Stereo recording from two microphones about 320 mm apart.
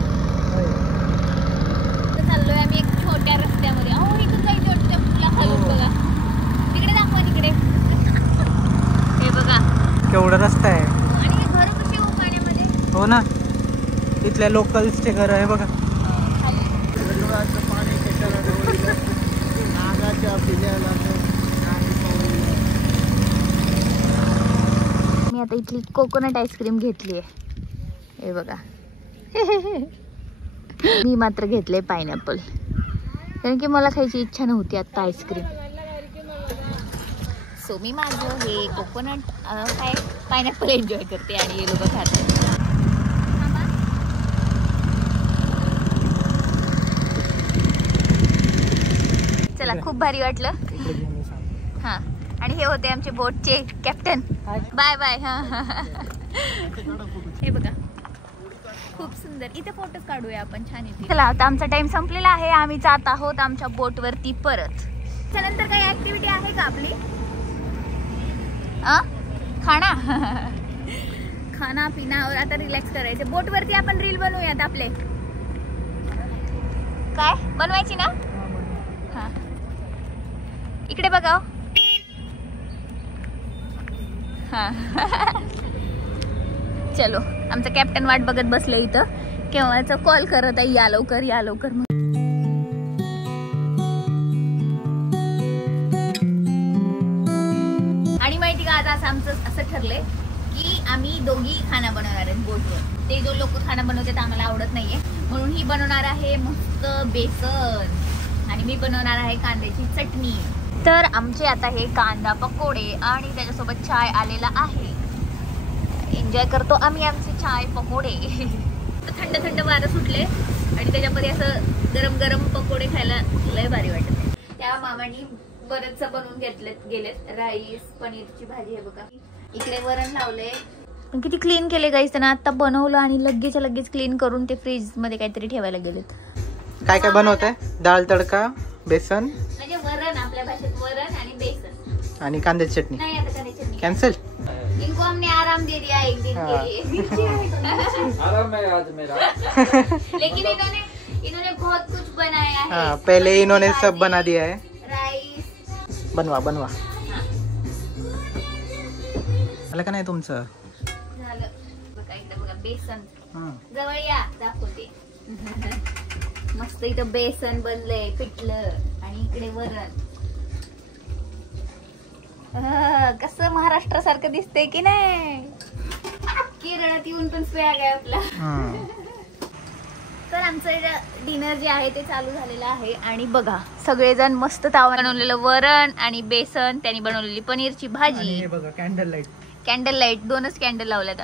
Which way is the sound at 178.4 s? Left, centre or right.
Centre.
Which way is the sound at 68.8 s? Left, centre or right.
Centre.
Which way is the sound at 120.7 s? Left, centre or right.
Centre.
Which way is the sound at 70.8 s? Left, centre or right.
Right.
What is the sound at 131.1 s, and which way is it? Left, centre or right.
A woman's voice, centre.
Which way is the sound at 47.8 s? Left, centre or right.
Centre.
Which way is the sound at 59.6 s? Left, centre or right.
Centre.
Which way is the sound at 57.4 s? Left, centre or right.
Centre.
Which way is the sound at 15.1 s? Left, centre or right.
Centre.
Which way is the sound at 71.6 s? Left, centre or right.
Centre.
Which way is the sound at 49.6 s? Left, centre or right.
Centre.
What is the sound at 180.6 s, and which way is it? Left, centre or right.
A child's voice, centre.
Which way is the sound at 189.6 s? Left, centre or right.
Centre.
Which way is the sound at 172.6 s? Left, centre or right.
Right.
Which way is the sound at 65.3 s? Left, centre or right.
Centre.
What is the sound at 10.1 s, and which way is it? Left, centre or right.
Vehicle, centre.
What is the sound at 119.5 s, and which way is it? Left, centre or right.
Vehicle, centre.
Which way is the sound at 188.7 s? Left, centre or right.
Right.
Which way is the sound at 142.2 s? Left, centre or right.
Centre.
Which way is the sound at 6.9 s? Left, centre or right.
Centre.